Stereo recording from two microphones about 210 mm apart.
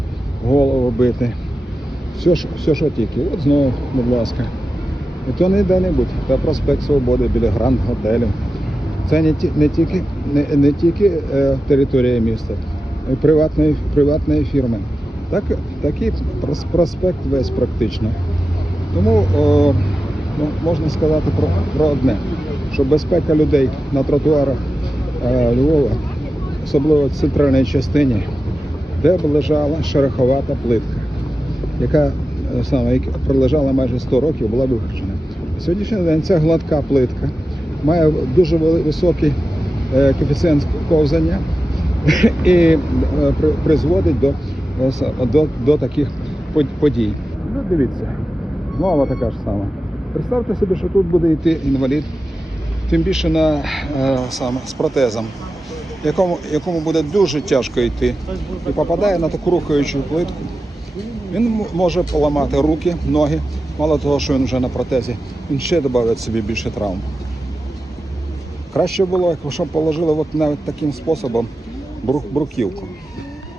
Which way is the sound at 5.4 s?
Centre (ahead or behind).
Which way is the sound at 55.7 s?
Centre (ahead or behind).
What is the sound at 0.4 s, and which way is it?
Speech, 15° left (ahead or behind).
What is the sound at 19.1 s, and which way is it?
Speech, centre (ahead or behind).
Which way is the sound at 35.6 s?
Centre (ahead or behind).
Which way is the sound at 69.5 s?
20° left (ahead or behind).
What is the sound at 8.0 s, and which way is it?
Speech, centre (ahead or behind).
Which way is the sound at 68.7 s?
Centre (ahead or behind).